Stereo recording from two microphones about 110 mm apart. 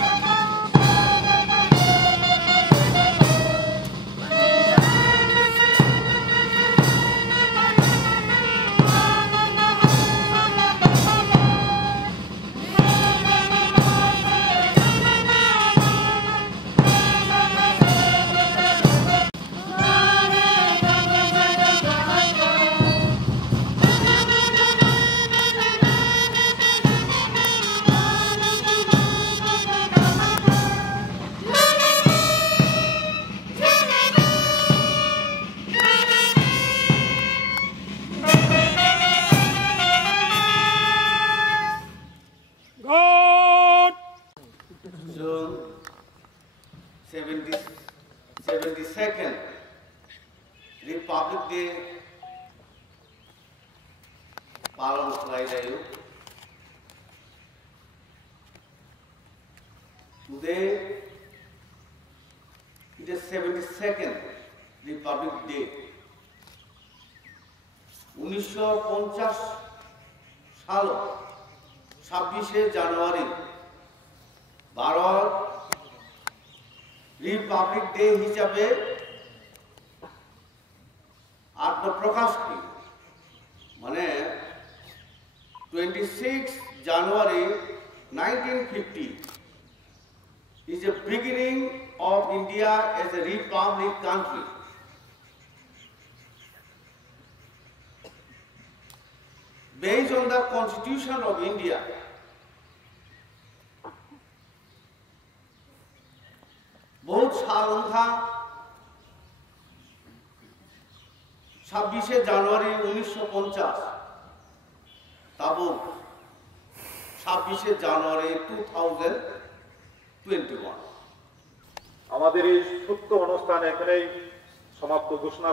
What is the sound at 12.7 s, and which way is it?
Music, 45° right (ahead or behind).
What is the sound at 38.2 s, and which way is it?
Music, 20° left (ahead or behind).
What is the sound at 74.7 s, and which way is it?
A man's voice, centre (ahead or behind).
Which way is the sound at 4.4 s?
45° right (ahead or behind).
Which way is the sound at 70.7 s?
5° right (ahead or behind).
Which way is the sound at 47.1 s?
Centre (ahead or behind).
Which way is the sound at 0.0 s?
40° right (ahead or behind).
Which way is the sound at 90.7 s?
Centre (ahead or behind).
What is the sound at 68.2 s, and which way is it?
A man's voice, 5° right (ahead or behind).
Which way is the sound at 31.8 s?
20° left (ahead or behind).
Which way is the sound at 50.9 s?
Centre (ahead or behind).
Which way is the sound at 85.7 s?
Centre (ahead or behind).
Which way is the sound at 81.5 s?
5° right (ahead or behind).